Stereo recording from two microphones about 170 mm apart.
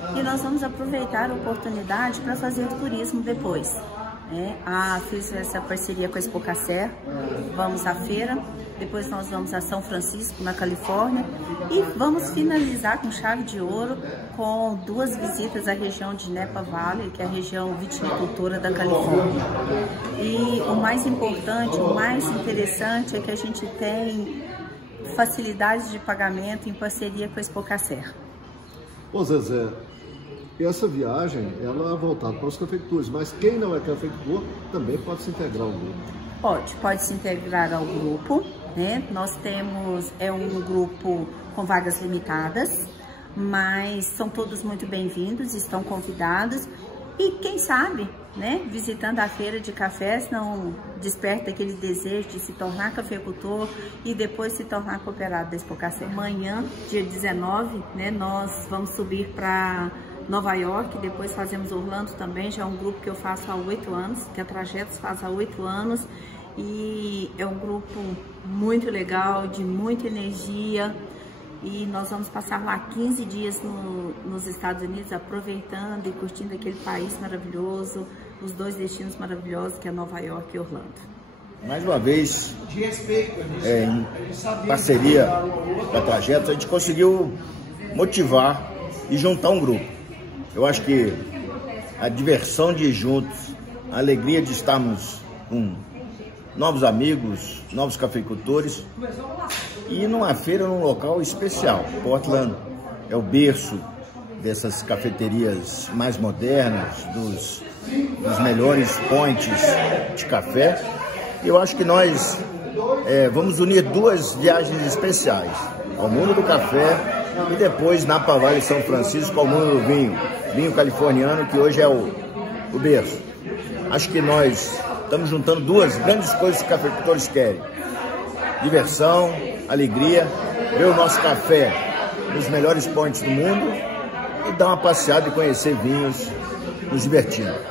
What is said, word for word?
E nós vamos aproveitar a oportunidade para fazer turismo depois. É, ah, fiz essa parceria com a Expocacer, vamos à feira, depois nós vamos a São Francisco, na Califórnia, e vamos finalizar com chave de ouro com duas visitas à região de Napa Valley, que é a região vitinicultora da Califórnia. E o mais importante, o mais interessante é que a gente tem facilidades de pagamento em parceria com a Expocacer. Ô Zezé, essa viagem ela é voltada para os cafeicultores, mas quem não é cafeicultor também pode se integrar ao grupo? Pode, pode se integrar ao grupo, né? Nós temos é um grupo com vagas limitadas, mas são todos muito bem-vindos, estão convidados e quem sabe, né, visitando a feira de cafés não desperta aquele desejo de se tornar cafeicultor e depois se tornar cooperado da Expocacer. Amanhã, dia dezenove, né, nós vamos subir para Nova York, depois fazemos Orlando também, já é um grupo que eu faço há oito anos, que a Trajetos faz há oito anos, e é um grupo muito legal, de muita energia, e nós vamos passar lá quinze dias no, nos Estados Unidos, aproveitando e curtindo aquele país maravilhoso, os dois destinos maravilhosos que é Nova York e Orlando. Mais uma vez, é, em parceria com a Trajetos, a gente conseguiu motivar e juntar um grupo. Eu acho que a diversão de ir juntos, a alegria de estarmos com novos amigos, novos cafeicultores e numa feira, num local especial. Portland é o berço dessas cafeterias mais modernas, dos, dos melhores points de café. E eu acho que nós é, vamos unir duas viagens especiais, ao mundo do café e depois Napa Valley São Francisco ao mundo do vinho, vinho californiano, que hoje é o, o berço. Acho que nós estamos juntando duas grandes coisas que os cafeicultores querem: diversão, alegria, ver o nosso café nos melhores points do mundo e dar uma passeada e conhecer vinhos, nos divertindo.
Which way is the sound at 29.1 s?
35° right (ahead or behind).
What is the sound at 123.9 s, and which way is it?
A man's voice, 15° left (ahead or behind).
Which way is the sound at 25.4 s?
15° left (ahead or behind).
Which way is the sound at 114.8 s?
20° left (ahead or behind).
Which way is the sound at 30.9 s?
35° right (ahead or behind).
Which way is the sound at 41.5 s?
15° left (ahead or behind).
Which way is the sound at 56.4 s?
15° left (ahead or behind).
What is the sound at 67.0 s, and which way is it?
A woman's voice, 10° left (ahead or behind).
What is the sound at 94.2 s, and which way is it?
A man's voice, 15° left (ahead or behind).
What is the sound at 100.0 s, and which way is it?
A man's voice, 15° left (ahead or behind).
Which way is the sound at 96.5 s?
15° left (ahead or behind).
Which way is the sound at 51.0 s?
15° left (ahead or behind).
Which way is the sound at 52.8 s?
Centre (ahead or behind).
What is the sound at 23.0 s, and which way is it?
A woman's voice, 15° left (ahead or behind).